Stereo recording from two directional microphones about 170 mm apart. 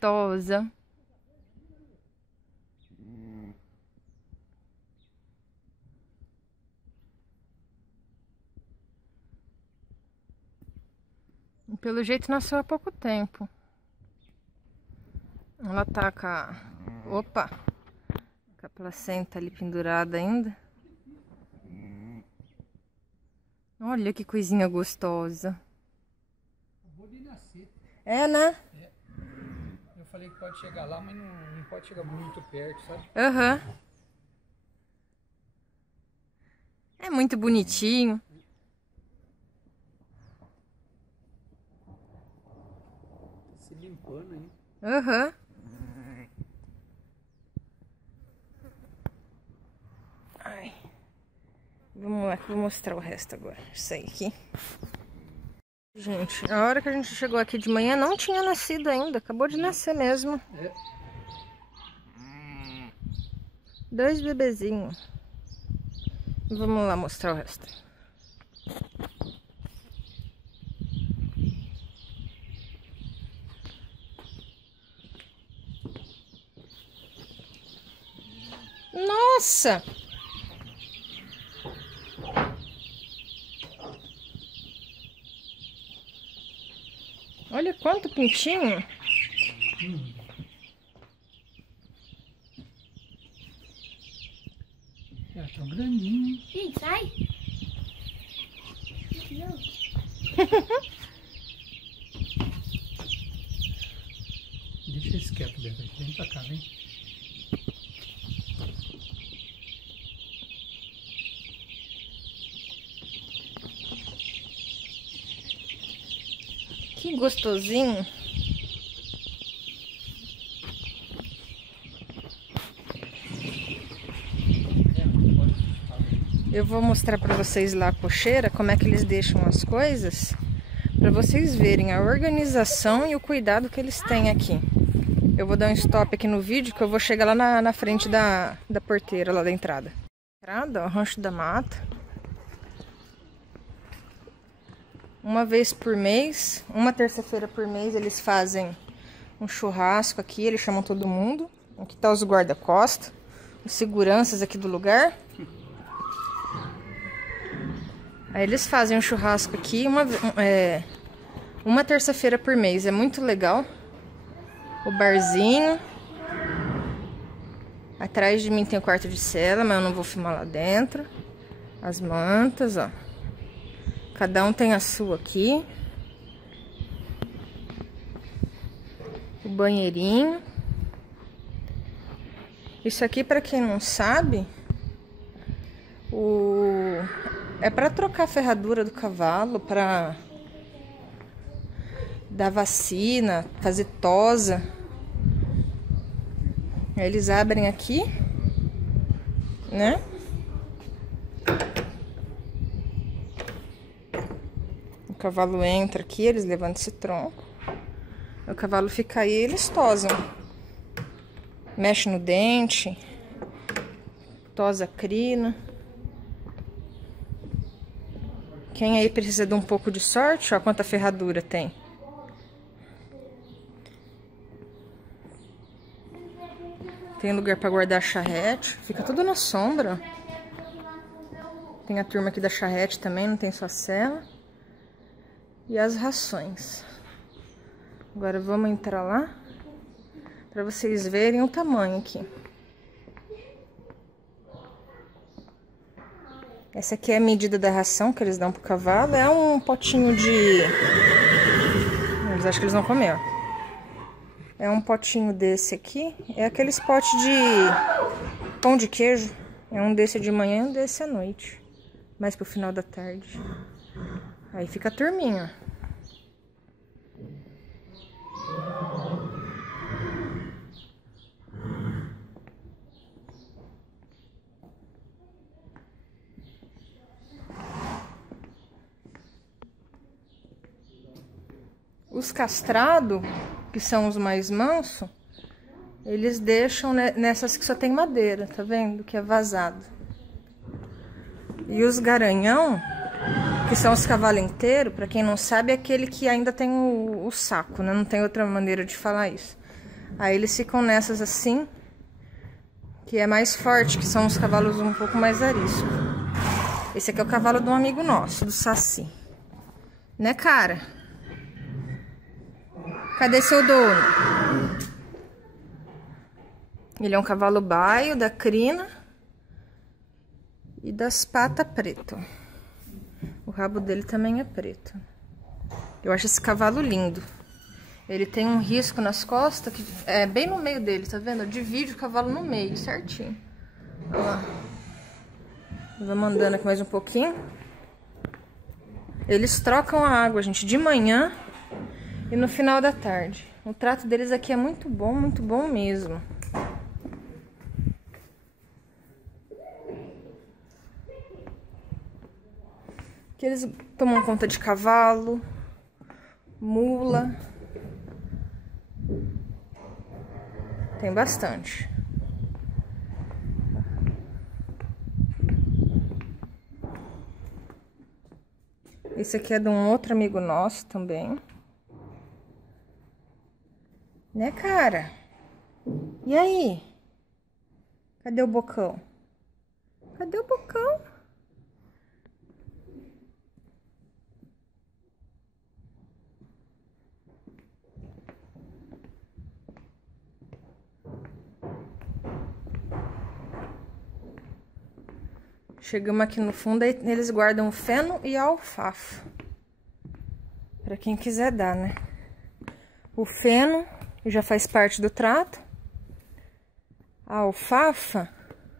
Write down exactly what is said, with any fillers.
gostosa. Pelo jeito nasceu há pouco tempo. Ela tá com a... Opa! Com a placenta ali pendurada ainda. Olha que coisinha gostosa. Acabou de nascer. É, né? É. Eu falei que pode chegar lá, mas não, não pode chegar muito perto, sabe? Aham. Uhum. É muito bonitinho. Se limpando aí. Aham. Uhum. Ai. Vamos lá, vou mostrar o resto agora. Isso aí aqui. Gente, a hora que a gente chegou aqui de manhã não tinha nascido ainda. Acabou de nascer mesmo. É. Dois bebezinhos. Vamos lá mostrar o resto. Nossa! Olha quanto pintinho. Hum. É tão grandinho. Ih, sai. Deixa esse quieto, Beto. Vem pra cá, vem. Que gostosinho. Eu vou mostrar para vocês lá a cocheira, como é que eles deixam as coisas, para vocês verem a organização e o cuidado que eles têm aqui. Eu vou dar um stop aqui no vídeo, que eu vou chegar lá na, na frente da, da porteira, lá da entrada. Entrada, ó, Rancho da Mata. Uma vez por mês, uma terça-feira por mês, eles fazem um churrasco aqui, eles chamam todo mundo. Aqui tá os guarda-costas, os seguranças aqui do lugar. Aí eles fazem um churrasco aqui uma, é, uma terça-feira por mês, é muito legal. O barzinho. Atrás de mim tem o quarto de cela, mas eu não vou filmar lá dentro. As mantas, ó. Cada um tem a sua aqui. O banheirinho. Isso aqui, para quem não sabe, o... é para trocar a ferradura do cavalo, para dar vacina, fazer tosa. Aí eles abrem aqui, né? O cavalo entra aqui, eles levantam esse tronco. O cavalo fica aí e eles tosam. Mexe no dente, tosa a crina. Quem aí precisa de um pouco de sorte, ó, quanta ferradura tem. Tem lugar pra guardar a charrete. Fica tudo na sombra. Tem a turma aqui da charrete também, não tem só cela. E as rações. Agora vamos entrar lá pra vocês verem o tamanho aqui. Essa aqui é a medida da ração que eles dão pro cavalo. É um potinho de... Eles acham que eles vão comer, ó. É um potinho desse aqui. É aqueles potes de pão de queijo. É um desse de manhã e um desse à noite. Mais pro final da tarde. Aí fica a turminha. Os castrados, que são os mais mansos, eles deixam nessas que só tem madeira, tá vendo? Que é vazado. E os garanhão, que são os cavalos inteiros, pra quem não sabe, é aquele que ainda tem o, o saco, né? Não tem outra maneira de falar isso. Aí eles ficam nessas assim, que é mais forte, que são os cavalos um pouco mais ariscos. Esse aqui é o cavalo de um amigo nosso, do Saci. Né, cara? Cadê seu dono? Ele é um cavalo baio, da crina e das patas preto. O rabo dele também é preto. Eu acho esse cavalo lindo. Ele tem um risco nas costas, que é bem no meio dele, tá vendo? Divide o cavalo no meio, certinho. Olha lá. Vamos andando aqui mais um pouquinho. Eles trocam a água, gente, de manhã e no final da tarde. O trato deles aqui é muito bom, muito bom mesmo. Aqui eles tomam conta de cavalo, mula. Tem bastante. Esse aqui é de um outro amigo nosso também. Né, cara? E aí? Cadê o bocão? Cadê o bocão? Chegamos aqui no fundo, aí eles guardam feno e alfafa. Pra quem quiser dar, né? O feno já faz parte do trato. A alfafa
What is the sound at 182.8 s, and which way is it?
Speech, centre (ahead or behind).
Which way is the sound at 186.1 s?
Centre (ahead or behind).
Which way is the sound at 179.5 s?
10° left (ahead or behind).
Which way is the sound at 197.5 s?
20° left (ahead or behind).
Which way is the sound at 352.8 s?
Centre (ahead or behind).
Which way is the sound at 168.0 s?
5° left (ahead or behind).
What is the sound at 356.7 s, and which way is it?
Speech, 5° left (ahead or behind).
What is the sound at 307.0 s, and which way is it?
A woman's voice, centre (ahead or behind).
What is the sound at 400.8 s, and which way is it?
A woman's voice, 5° left (ahead or behind).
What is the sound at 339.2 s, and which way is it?
A woman's voice, 5° left (ahead or behind).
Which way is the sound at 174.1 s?
5° left (ahead or behind).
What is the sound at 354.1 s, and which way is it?
Speech, 5° left (ahead or behind).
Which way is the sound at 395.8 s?
5° left (ahead or behind).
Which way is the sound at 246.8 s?
Centre (ahead or behind).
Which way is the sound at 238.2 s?
5° right (ahead or behind).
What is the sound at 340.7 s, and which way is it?
Speech, 5° left (ahead or behind).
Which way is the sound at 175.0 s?
15° left (ahead or behind).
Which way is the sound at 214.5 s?
5° right (ahead or behind).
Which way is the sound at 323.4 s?
Centre (ahead or behind).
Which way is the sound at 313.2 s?
Centre (ahead or behind).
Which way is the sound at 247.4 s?
20° left (ahead or behind).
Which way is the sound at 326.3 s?
Centre (ahead or behind).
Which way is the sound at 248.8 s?
20° left (ahead or behind).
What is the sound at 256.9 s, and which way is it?
Speech, centre (ahead or behind).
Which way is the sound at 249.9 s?
25° left (ahead or behind).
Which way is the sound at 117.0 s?
10° right (ahead or behind).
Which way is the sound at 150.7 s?
20° left (ahead or behind).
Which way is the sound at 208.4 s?
5° left (ahead or behind).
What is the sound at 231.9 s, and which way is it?
A woman's voice, 5° left (ahead or behind).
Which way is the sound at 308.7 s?
20° left (ahead or behind).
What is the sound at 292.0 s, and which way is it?
A woman's voice, 10° left (ahead or behind).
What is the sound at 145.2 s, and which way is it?
A woman's voice, 5° right (ahead or behind).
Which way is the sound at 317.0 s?
5° right (ahead or behind).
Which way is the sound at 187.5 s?
5° right (ahead or behind).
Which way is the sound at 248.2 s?
5° left (ahead or behind).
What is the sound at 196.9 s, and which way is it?
Speech, 10° right (ahead or behind).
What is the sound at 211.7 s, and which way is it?
Speech, centre (ahead or behind).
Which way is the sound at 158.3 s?
Centre (ahead or behind).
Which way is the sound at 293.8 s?
5° left (ahead or behind).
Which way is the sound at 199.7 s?
Centre (ahead or behind).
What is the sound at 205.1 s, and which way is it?
Speech, centre (ahead or behind).